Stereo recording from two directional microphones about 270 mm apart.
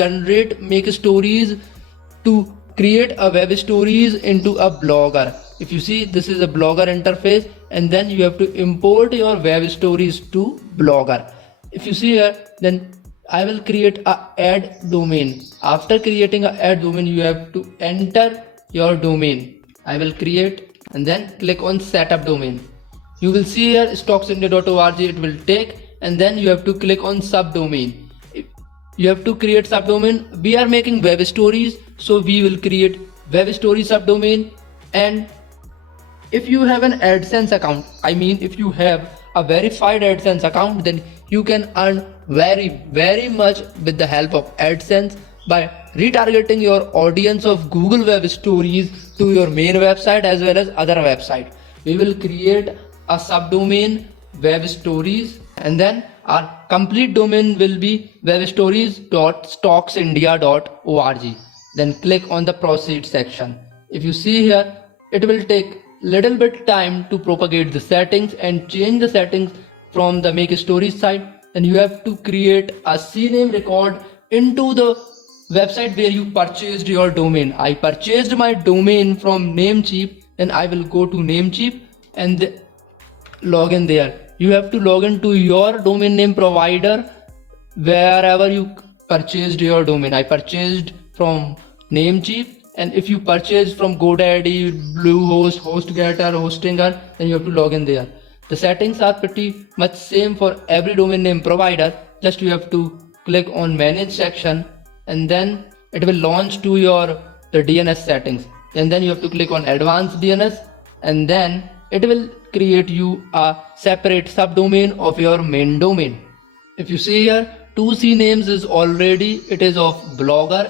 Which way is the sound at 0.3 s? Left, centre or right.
Left.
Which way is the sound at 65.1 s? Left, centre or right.
Left.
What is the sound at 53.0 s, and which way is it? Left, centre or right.
A woman's voice, left.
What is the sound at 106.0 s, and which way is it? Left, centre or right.
Speech, left.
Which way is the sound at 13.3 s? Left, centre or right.
Left.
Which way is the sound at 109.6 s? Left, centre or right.
Left.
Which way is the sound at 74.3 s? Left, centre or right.
Left.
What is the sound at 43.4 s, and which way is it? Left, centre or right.
A man's voice, left.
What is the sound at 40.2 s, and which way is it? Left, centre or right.
A man's voice, left.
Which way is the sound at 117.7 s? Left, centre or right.
Left.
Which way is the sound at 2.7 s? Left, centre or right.
Left.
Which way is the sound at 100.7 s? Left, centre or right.
Left.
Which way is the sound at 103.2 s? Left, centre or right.
Left.